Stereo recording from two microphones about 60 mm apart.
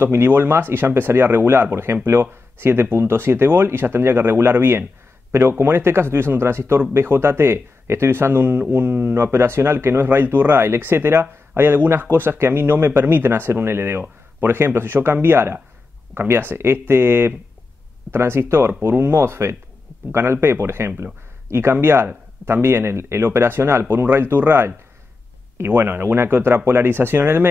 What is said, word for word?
milivolt más y ya empezaría a regular, por ejemplo, siete punto siete volt y ya tendría que regular bien. Pero como en este caso estoy usando un transistor B J T, estoy usando un, un operacional que no es rail to rail, etcétera, hay algunas cosas que a mí no me permiten hacer un L D O. Por ejemplo, si yo cambiara, cambiase este transistor por un MOSFET, un canal P por ejemplo, y cambiar también el, el operacional por un rail to rail, y bueno, alguna que otra polarización en el medio,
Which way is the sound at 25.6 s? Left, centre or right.
Right.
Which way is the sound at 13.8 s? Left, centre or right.
Right.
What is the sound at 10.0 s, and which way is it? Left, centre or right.
Speech, right.